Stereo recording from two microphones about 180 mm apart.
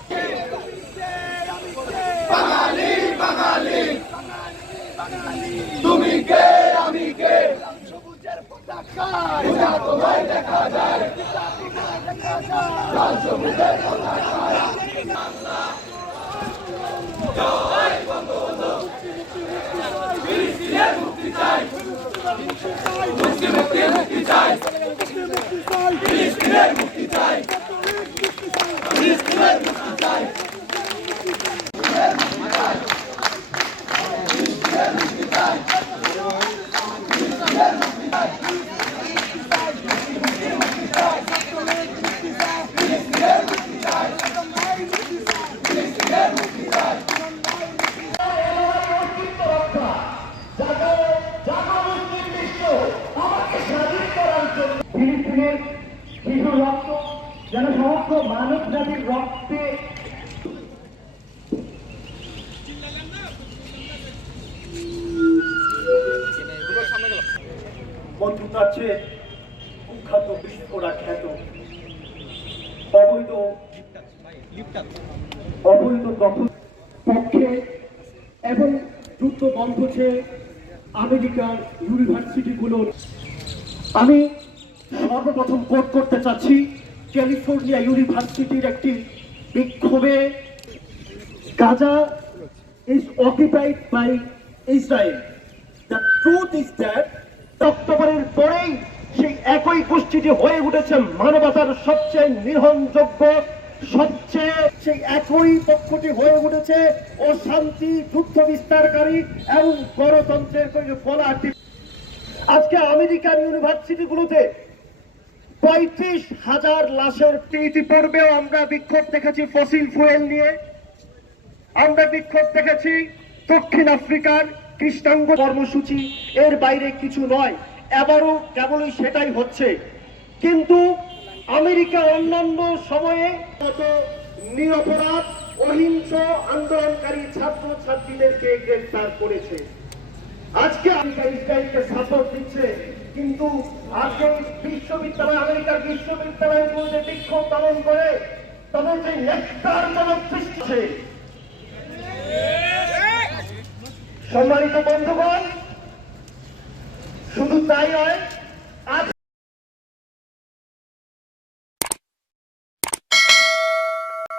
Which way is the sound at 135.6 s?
55° right (ahead or behind).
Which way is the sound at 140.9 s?
65° right (ahead or behind).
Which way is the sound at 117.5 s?
70° left (ahead or behind).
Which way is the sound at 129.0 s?
50° right (ahead or behind).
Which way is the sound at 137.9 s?
65° right (ahead or behind).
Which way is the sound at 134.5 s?
65° right (ahead or behind).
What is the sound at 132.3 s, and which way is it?
Speech, 30° left (ahead or behind).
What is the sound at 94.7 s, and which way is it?
A man's voice, centre (ahead or behind).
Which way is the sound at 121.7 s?
65° left (ahead or behind).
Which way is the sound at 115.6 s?
50° left (ahead or behind).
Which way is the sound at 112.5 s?
55° left (ahead or behind).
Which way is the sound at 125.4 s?
50° right (ahead or behind).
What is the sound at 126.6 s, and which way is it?
A man's voice, 50° right (ahead or behind).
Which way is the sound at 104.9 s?
50° left (ahead or behind).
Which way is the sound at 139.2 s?
65° right (ahead or behind).